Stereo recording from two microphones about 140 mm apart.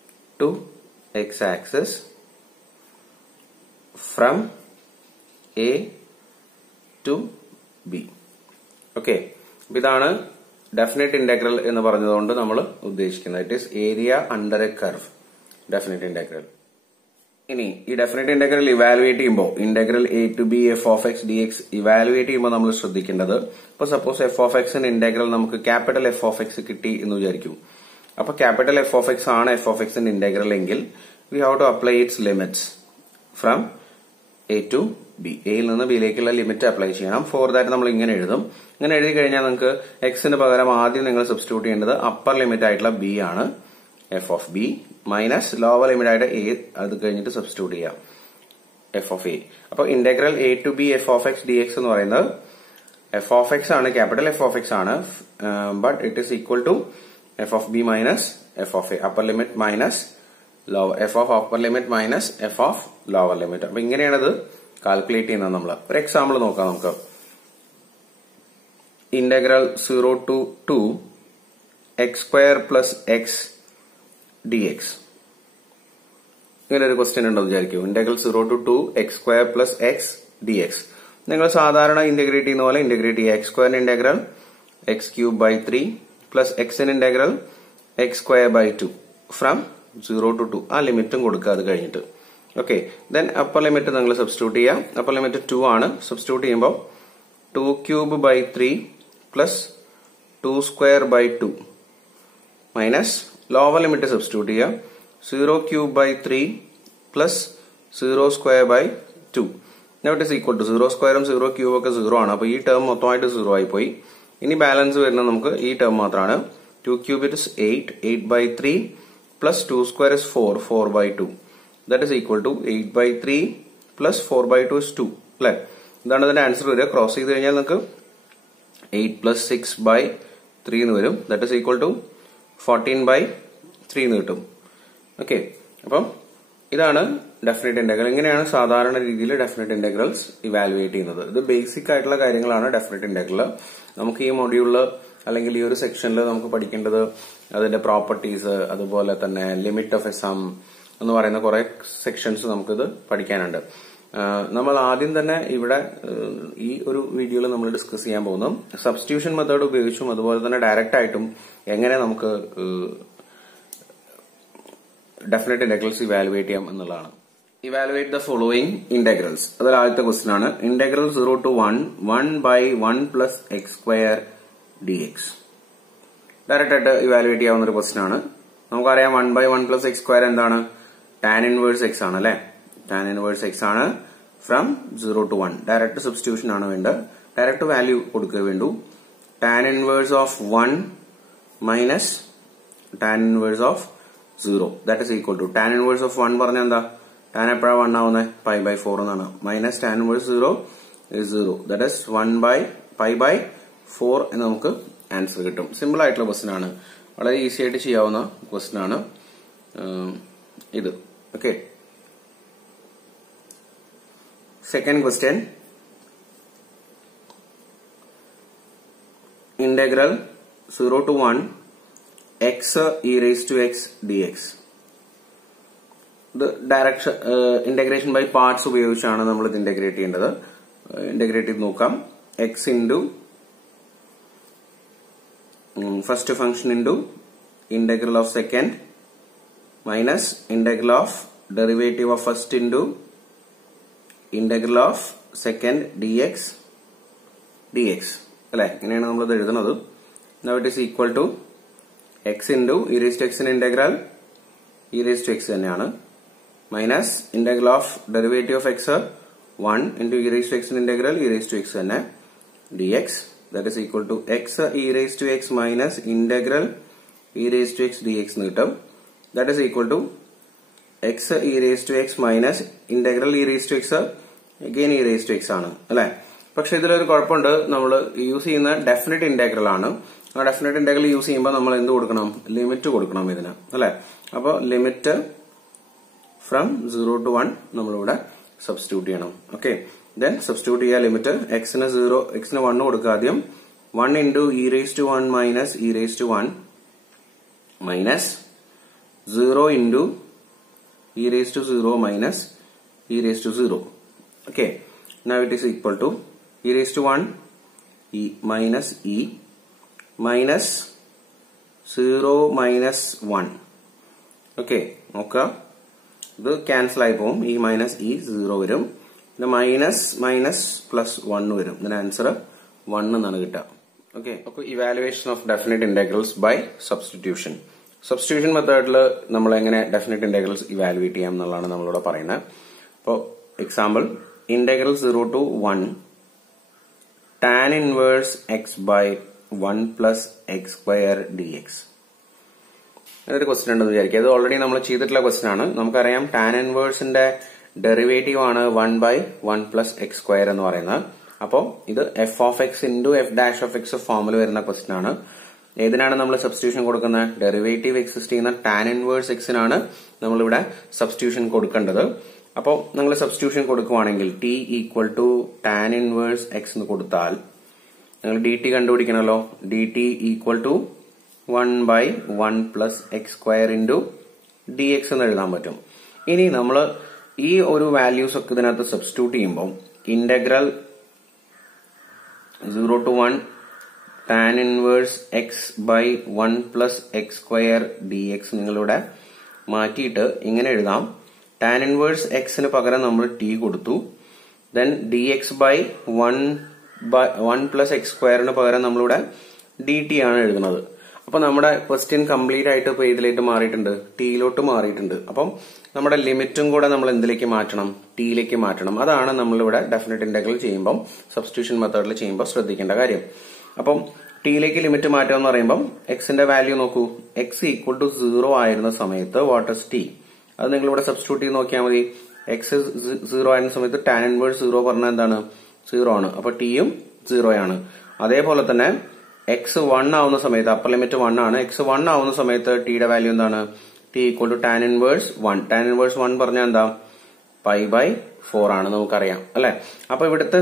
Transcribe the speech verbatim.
to x-axis from A to B. Okay. ഇതാണ് definite integral എന്ന് പറഞ്ഞതുകൊണ്ട് നമ്മൾ ഉദ്ദേശിക്കുന്നത്. It is area under a curve. Definite integral. ഇനി ഈ definite integral evaluate ചെയ്യുമ്പോൾ integral a to b f of x dx evaluate ചെയ്യുമ്പോൾ നമ്മൾ ശ്രദ്ധിക്കേണ്ടത്, ഇപ്പൊ സപ്പോസ് f of x ന്റെ ഇന്റഗ്രൽ നമുക്ക് ക്യാപിറ്റൽ f of x കിട്ടി എന്ന് വിചാരിക്കും. അപ്പൊ ക്യാപിറ്റൽ f of x ആണ് f of x ന്റെ ഇന്റഗ്രൽ എങ്കിൽ we have to apply its limits from a to b. എയിൽ നിന്ന് ബിയിലേക്കുള്ള ലിമിറ്റ് അപ്ലൈ ചെയ്യണം. ഫോർ ദാറ്റ് നമ്മൾ ഇങ്ങനെ എഴുതും. ഇങ്ങനെ എഴുതി കഴിഞ്ഞാൽ നിങ്ങൾക്ക് എക്സിന് പകരം ആദ്യം നിങ്ങൾ സബ്സ്റ്റിറ്റ്യൂട്ട് ചെയ്യേണ്ടത് അപ്പർ ലിമിറ്റ് ആയിട്ടുള്ള ബി ആണ്, F of B minus lower limit ആയിട്ട് എ, അത് കഴിഞ്ഞിട്ട് സബ്സ്റ്റിറ്റ്യൂട്ട് ചെയ്യാം എഫ് ഓഫ് എ. അപ്പൊ integral A to B F of X D X എന്ന് പറയുന്നത് എഫ് ഓഫ് എക്സ് ആണ്, ക്യാപിറ്റൽ എഫ് ഓഫ് എക്സ് ആണ്, but it is equal to F of B minus F of A, upper limit minus lower F of upper limit minus F of lower limit. അപ്പൊ ഇങ്ങനെയാണത് calculate ചെയ്യുന്നത്. നമ്മൾ ഒരു example നോക്കാം. നമുക്ക് integral zero to to X square plus X D X, ഇങ്ങനെ ഒരു question ഉണ്ടോ വിചാരിക്കും. Integral zero to to X square plus X D X. നിങ്ങൾ സാധാരണ ഇന്റഗ്രേറ്റ് ചെയ്യുന്ന പോലെ ഇന്റഗ്രേറ്റ് ചെയ്യുക. എക്സ് സ്ക്വയറിന് integral X cube by three plus എക്സിന് integral X square by two from zero to to. ആ ലിമിറ്റും കൊടുക്കുക അത് കഴിഞ്ഞിട്ട്. ഓക്കെ, ദെൻ അപ്പർ ലിമിറ്റ് നിങ്ങൾ സബ്സ്റ്റിറ്റ്യൂട്ട് ചെയ്യാം. അപ്പർ ലിമിറ്റ് ടു ആണ്. സബ്സ്റ്റിറ്റ്യൂട്ട് ചെയ്യുമ്പോൾ two cube by three plus two square by two minus lower limit substitute ചെയ്യാം. Zero cube by three plus zero square by two. It is equal to zero സ്ക്വയറും zero ക്യൂബും ഒക്കെ zero ആണ്. അപ്പൊ ഈ term മൊത്തമായിട്ട് zero ആയി പോയി. ഇനി ബാലൻസ് വരുന്നത് നമുക്ക് ഈ ടേം മാത്രമാണ്. Two cube it is eight, eight by three plus two square is for, four by two. That is equal to eight by three plus four by two is two. അല്ലെ, ഇതാണ് അതിന്റെ answer വരിക. Cross ചെയ്ത് കഴിഞ്ഞാൽ നമുക്ക് eight plus six by three എന്ന് വരും. That is equal to fourteen by three എന്ന് കിട്ടും. ഓക്കെ, അപ്പം ഇതാണ് ഡെഫിനിറ്റ് ഇന്റഗ്രൽ. ഇങ്ങനെയാണ് സാധാരണ രീതിയിൽ ഡെഫിനിറ്റ് ഇന്റഗ്രൽസ് ഇവാലുവേറ്റ് ചെയ്യുന്നത്. ഇത് ബേസിക് ആയിട്ടുള്ള കാര്യങ്ങളാണ് ഡെഫിനിറ്റ് ഇന്റഗ്രൽ. നമുക്ക് ഈ മൊഡ്യൂളില് അല്ലെങ്കിൽ ഈ ഒരു സെക്ഷനിൽ നമുക്ക് പഠിക്കേണ്ടത് അതിന്റെ പ്രോപ്പർട്ടീസ്, അതുപോലെ തന്നെ ലിമിറ്റ് ഓഫ് എ സം എന്ന് പറയുന്ന കുറെ സെക്ഷൻസ് നമുക്കിത് പഠിക്കാനുണ്ട്. നമ്മൾ ആദ്യം തന്നെ ഇവിടെ ഈ ഒരു വീഡിയോയിൽ നമ്മൾ ഡിസ്കസ് ചെയ്യാൻ പോകുന്നത് സബ്സ്റ്റിറ്റ്യൂഷൻ മെത്തേഡ് ഉപയോഗിച്ചും അതുപോലെ തന്നെ ഡയറക്റ്റ് ആയിട്ടും എങ്ങനെ നമുക്ക് ഡെഫിനിറ്റ് ഇന്റഗ്രൽസ് ഇവാലുവേറ്റ് ചെയ്യാം എന്നുള്ളതാണ്. Evaluate the following integrals. അതൊരു ആദ്യത്തെ ക്വസ്റ്റ്യൻ ആണ്. Integral zero to one one by one plus X square D X. Direct ആയിട്ട് ഇവാലുവേറ്റ് ചെയ്യാവുന്ന ഒരു ക്വസ്റ്റ്യൻ ആണ്. നമുക്കറിയാം one by one plus X square എന്താണ്? ടാൻ ഇൻവേഴ്സ് എക്സ് ആണ് അല്ലെ. ടാൻ ഇൻവേഴ്സ് എക്സ് ആണ് from zero to one. Direct substitution ആണ് വേണ്ടത്. ഡയറക്റ്റ് വാല്യൂ കൊടുക്കുക വേണ്ടു. Tan inverse of one minus tan inverse of zero, that is equal to tan inverse of one പറഞ്ഞാൽ എന്താ? Tan എപ്പോഴാണ് വൺ ആവുന്നത്? പൈ ബൈ ഫോർ എന്നാണ്. Minus tan inverse zero is zero, that is one by pi by four എന്ന് നമുക്ക് answer കിട്ടും. Simple ആയിട്ടുള്ള question ആണ്. വളരെ ഈസി ആയിട്ട് ചെയ്യാവുന്ന ക്വസ്റ്റ്യൻ ആണ് ഇത്. Okay, second question. Integral zero to one X E raise to X D X. ഇത് ഡയറക്ഷൻ ഇന്റഗ്രേഷൻ ബൈ പാർട്സ് ഉപയോഗിച്ചാണ് നമ്മൾ ഇത് ഇന്റഗ്രേറ്റ് ചെയ്യേണ്ടത്. ഇന്റഗ്രേറ്റ് ചെയ്ത് നോക്കാം. X into first function into integral of second minus integral of derivative of first into integral of second D X D X അല്ലെ, ഇങ്ങനെയാണ് നമ്മളിത് എഴുതുന്നത്. Now it is equal to x into e raised to x in integral e raised to x തന്നെയാണ് minus integral of derivative of X one into e raised to x in integral e raised to x തന്നെ dx that is equal to x e raised to x minus integral e raised to x dx എന്ന് കിട്ടും. That is equal to x e raised to x minus integral e raised to x again e raised to x ആണ് അല്ലെ. പക്ഷെ ഇതിലൊരു കുഴപ്പമുണ്ട്, നമ്മൾ use ചെയ്യുന്ന definite integral ആണ്. ആ ഡെഫിനിറ്റ് ഇന്റഗ്രൽ യൂസ് ചെയ്യുമ്പോൾ നമ്മൾ എന്ത് കൊടുക്കണം, ലിമിറ്റ് കൊടുക്കണം ഇതിന് അല്ലെ. അപ്പൊ limit from zero to one നമ്മളിവിടെ സബ്സ്റ്റിറ്റ്യൂട്ട് ചെയ്യണം. ഓക്കെ, ദെൻ സബ്സ്റ്റിറ്റ്യൂട്ട് ചെയ്യുക ലിമിറ്റ്. എക്സിന് സീറോ എക്സിന് വൺ കൊടുക്കുക ആദ്യം. One into E raise to one minus E raise to one minus zero into E raise to zero minus E raise to zero. Okay, now it is equal to e raised to one e minus e minus zero minus one. Okay, നോക്കുക, ഇത് cancel ആയി പോകും. e minus e zero വരും, പിന്നെ minus minus plus one വരും. ഇതിന് answer one എന്നാണ് കിട്ടുക. ഓക്കെ, അപ്പോൾ evaluation of definite integrals by substitution. Substitution മെത്തേഡിൽ നമ്മൾ എങ്ങനെ ഡെഫിനിറ്റ് ഇന്റഗ്രൽസ് ഇവാലുവേറ്റ് ചെയ്യാം എന്നുള്ളതാണ് നമ്മളിവിടെ പറയുന്നത്. അപ്പോൾ example, integral zero to one tan inverse x by one plus x square dx. ഇതൊരു ക്വസ്റ്റ്യൻ ഉണ്ടെന്ന് വിചാരിക്കുക. ഇത് ഓൾറെഡി നമ്മൾ ചെയ്തിട്ടുള്ള ക്വസ്റ്റ്യൻ ആണ്. നമുക്കറിയാം tan ഇൻവേഴ്സിന്റെ ഡെറിവേറ്റീവ് ആണ് one by one plus X square എന്ന് പറയുന്നത്. അപ്പോൾ ഇത് F of X into F dash of X ഫോമിൽ വരുന്ന ക്വസ്റ്റ്യൻ ആണ്. ഏതിനാണ് നമ്മൾ സബ്സ്റ്റിറ്റ്യൂഷൻ കൊടുക്കുന്നത്? ഡെറിവേറ്റീവ് എക്സിസ്റ്റ് ചെയ്യുന്ന tan ഇൻവേഴ്സ് എക്സിനാണ് നമ്മളിവിടെ സബ്സ്റ്റിറ്റ്യൂഷൻ കൊടുക്കേണ്ടത്. അപ്പോൾ നിങ്ങൾ സബ്സ്റ്റിറ്റ്യൂഷൻ കൊടുക്കുവാണെങ്കിൽ T equal to tan inverse X എന്ന് കൊടുത്താൽ നിങ്ങൾ D T കണ്ടുപിടിക്കണമല്ലോ. D T equal to one by one plus X square into D X എന്ന് എഴുതാൻ പറ്റും. ഇനി നമ്മൾ ഈ ഒരു വാല്യൂസ് ഒക്കെ ഇതിനകത്ത് സബ്സ്റ്റിറ്റ്യൂട്ട് ചെയ്യുമ്പോൾ integral zero to one tan inverse X by one plus X square D X നിങ്ങളിവിടെ മാറ്റിയിട്ട് ഇങ്ങനെ എഴുതാം. ടാൻ ഇൻവേഴ്സ് എക്സിന് പകരം നമ്മൾ ടി കൊടുത്തു. Then D X by one by one plus X സ്ക്വയറിന് പകരം നമ്മളിവിടെ ഡി ടി ആണ് എഴുതുന്നത്. അപ്പൊ നമ്മുടെ ക്വസ്റ്റ്യൻ കംപ്ലീറ്റ് ആയിട്ട് ഇപ്പൊ ഇതിലേക്ക് മാറിയിട്ടുണ്ട്, ടിയിലോട്ട് മാറിയിട്ടുണ്ട്. അപ്പം നമ്മുടെ ലിമിറ്റും കൂടെ നമ്മൾ എന്തിലേക്ക് മാറ്റണം? ടിയിലേക്ക് മാറ്റണം. അതാണ് നമ്മളിവിടെ ഡെഫിനിറ്റ് ഇന്റഗ്രൽ ചെയ്യുമ്പോൾ സബ്സ്റ്റിറ്റ്യൂഷൻ മെത്തേഡിൽ ചെയ്യുമ്പോൾ ശ്രദ്ധിക്കേണ്ട കാര്യം. അപ്പം ടിയിലേക്ക് ലിമിറ്റ് മാറ്റുക എന്ന് പറയുമ്പോൾ എക്സിന്റെ വാല്യൂ നോക്കൂ. എക്സ് ഈക്വൽ ടു സീറോ ആയിരുന്ന സമയത്ത് വാട്ട് ഇസ് ടി? അത് നിങ്ങൾ ഇവിടെ സബ്സ്റ്റിറ്റ്യൂട്ട് ചെയ്ത് നോക്കിയാൽ മതി. എക്സ് സീറോ ആയിരുന്ന സമയത്ത് ടാൻ ഇൻവേഴ്സ് സീറോ പറഞ്ഞാൽ എന്താണ്? സീറോ ആണ്. അപ്പൊ ടിയും സീറോ ആണ്. അതേപോലെ തന്നെ എക്സ് വൺ ആവുന്ന സമയത്ത് അപ്പർ ലിമിറ്റ് വൺ ആണ്. എക്സ് വൺ ആവുന്ന സമയത്ത് ടിയുടെ വാല്യൂ എന്താണ്? T equal to tan inverse one. Tan inverse one പറഞ്ഞാൽ എന്താ? പൈ ബൈ ഫോർ ആണ്, നമുക്കറിയാം അല്ലെ. അപ്പൊ ഇവിടുത്തെ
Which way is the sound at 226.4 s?
20° left (ahead or behind).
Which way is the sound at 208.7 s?
Centre (ahead or behind).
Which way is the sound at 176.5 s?
15° left (ahead or behind).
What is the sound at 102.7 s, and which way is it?
A man's voice, 5° left (ahead or behind).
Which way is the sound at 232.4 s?
20° left (ahead or behind).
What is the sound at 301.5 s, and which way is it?
Speech, 15° left (ahead or behind).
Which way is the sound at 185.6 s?
20° left (ahead or behind).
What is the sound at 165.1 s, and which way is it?
Speech, 10° left (ahead or behind).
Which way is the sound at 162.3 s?
5° left (ahead or behind).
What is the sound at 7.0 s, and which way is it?
Speech, 10° left (ahead or behind).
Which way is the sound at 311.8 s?
15° left (ahead or behind).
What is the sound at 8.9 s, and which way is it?
A man's voice, 15° left (ahead or behind).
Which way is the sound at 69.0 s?
10° left (ahead or behind).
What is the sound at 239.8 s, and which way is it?
Speech, 15° left (ahead or behind).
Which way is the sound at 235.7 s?
20° left (ahead or behind).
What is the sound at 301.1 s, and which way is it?
Speech, 15° left (ahead or behind).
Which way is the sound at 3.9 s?
10° left (ahead or behind).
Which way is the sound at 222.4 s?
15° left (ahead or behind).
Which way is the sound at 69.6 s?
10° left (ahead or behind).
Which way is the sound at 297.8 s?
15° left (ahead or behind).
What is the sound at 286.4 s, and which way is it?
Speech, 15° left (ahead or behind).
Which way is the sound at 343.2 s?
10° left (ahead or behind).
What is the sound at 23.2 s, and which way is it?
Speech, 10° left (ahead or behind).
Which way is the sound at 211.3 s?
15° left (ahead or behind).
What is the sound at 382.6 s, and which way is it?
Speech, 10° left (ahead or behind).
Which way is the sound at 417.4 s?
10° left (ahead or behind).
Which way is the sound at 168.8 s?
15° left (ahead or behind).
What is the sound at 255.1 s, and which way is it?
Speech, 15° left (ahead or behind).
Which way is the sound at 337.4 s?
15° left (ahead or behind).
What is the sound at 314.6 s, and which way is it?
Speech, 15° left (ahead or behind).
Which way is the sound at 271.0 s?
20° left (ahead or behind).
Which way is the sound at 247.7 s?
15° left (ahead or behind).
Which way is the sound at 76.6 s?
15° left (ahead or behind).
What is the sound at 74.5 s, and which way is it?
A man's voice, 10° left (ahead or behind).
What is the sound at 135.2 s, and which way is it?
Speech, 15° left (ahead or behind).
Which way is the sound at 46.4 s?
10° left (ahead or behind).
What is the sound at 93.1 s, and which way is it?
A man's voice, 10° left (ahead or behind).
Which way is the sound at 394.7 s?
10° left (ahead or behind).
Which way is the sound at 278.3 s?
15° left (ahead or behind).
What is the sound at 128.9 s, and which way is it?
Speech, 5° left (ahead or behind).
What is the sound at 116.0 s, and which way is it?
Speech, 5° left (ahead or behind).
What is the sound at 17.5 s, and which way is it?
A man's voice, 10° left (ahead or behind).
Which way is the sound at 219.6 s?
15° left (ahead or behind).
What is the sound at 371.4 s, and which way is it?
Speech, 10° left (ahead or behind).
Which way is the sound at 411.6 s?
Centre (ahead or behind).